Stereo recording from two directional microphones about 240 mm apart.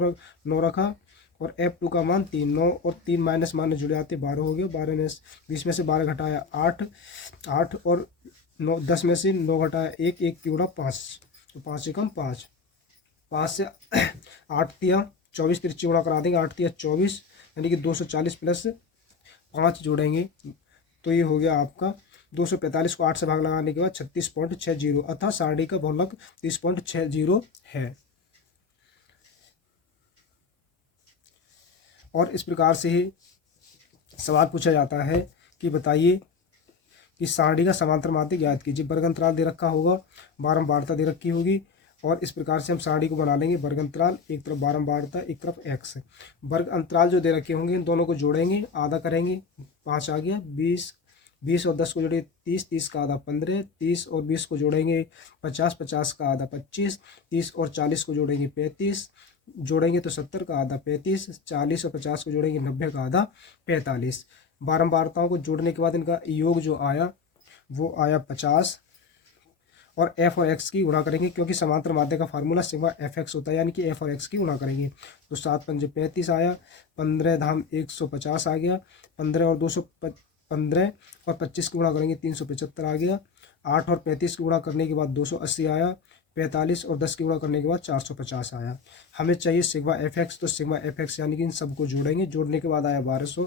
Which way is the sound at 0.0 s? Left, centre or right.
Left.